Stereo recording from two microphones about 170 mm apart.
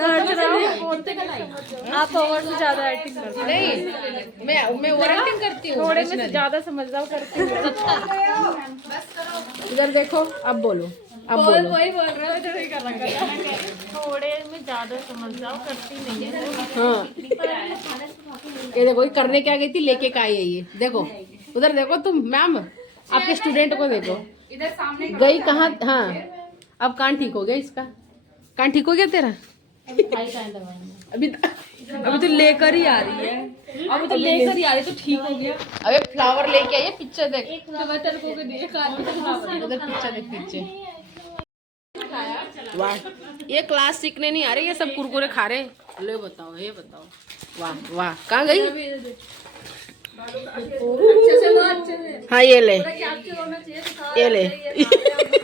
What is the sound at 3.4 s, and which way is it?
A woman's voice, 60° left (ahead or behind).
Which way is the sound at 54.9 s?
25° left (ahead or behind).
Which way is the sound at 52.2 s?
5° left (ahead or behind).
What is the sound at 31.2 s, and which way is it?
A woman's voice, 55° left (ahead or behind).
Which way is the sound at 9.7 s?
25° left (ahead or behind).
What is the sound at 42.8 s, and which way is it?
A woman's voice, 30° right (ahead or behind).